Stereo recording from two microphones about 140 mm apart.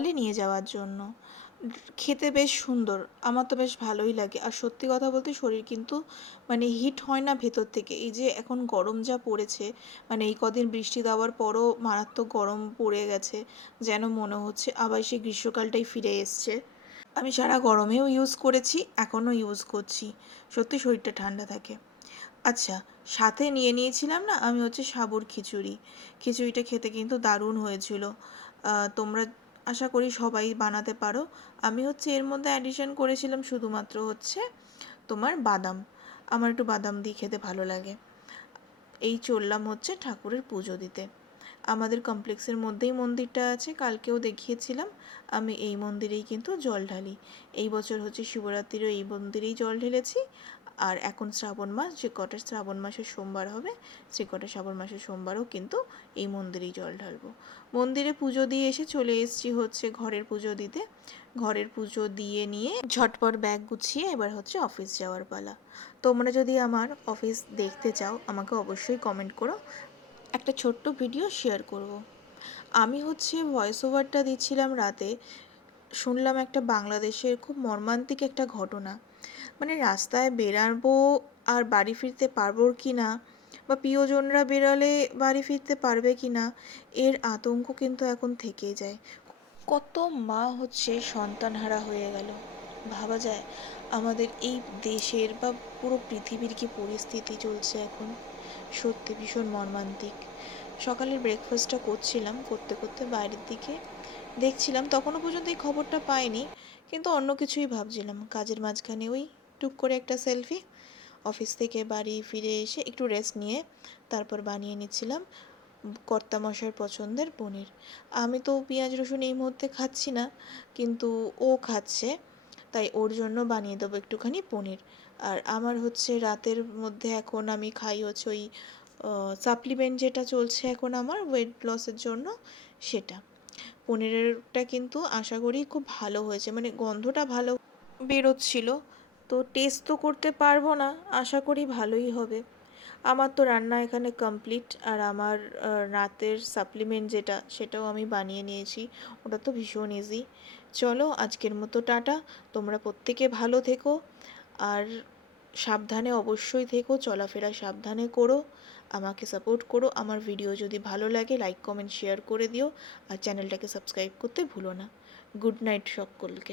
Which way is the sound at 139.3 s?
50° left (ahead or behind).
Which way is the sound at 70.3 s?
60° left (ahead or behind).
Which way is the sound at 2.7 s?
45° left (ahead or behind).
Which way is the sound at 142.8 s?
40° left (ahead or behind).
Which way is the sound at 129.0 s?
55° left (ahead or behind).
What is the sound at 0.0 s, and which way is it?
Speech, 60° left (ahead or behind).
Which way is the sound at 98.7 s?
35° left (ahead or behind).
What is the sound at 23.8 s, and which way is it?
Speech, 45° left (ahead or behind).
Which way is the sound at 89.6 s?
60° left (ahead or behind).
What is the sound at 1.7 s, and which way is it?
Speech, 65° left (ahead or behind).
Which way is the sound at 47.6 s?
35° left (ahead or behind).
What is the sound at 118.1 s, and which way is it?
Speech, 30° left (ahead or behind).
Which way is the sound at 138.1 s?
85° left.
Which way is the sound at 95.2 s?
45° left (ahead or behind).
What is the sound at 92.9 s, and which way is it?
A woman's voice, 50° left (ahead or behind).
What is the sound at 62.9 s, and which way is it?
A woman's voice, 60° left (ahead or behind).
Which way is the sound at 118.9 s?
30° left (ahead or behind).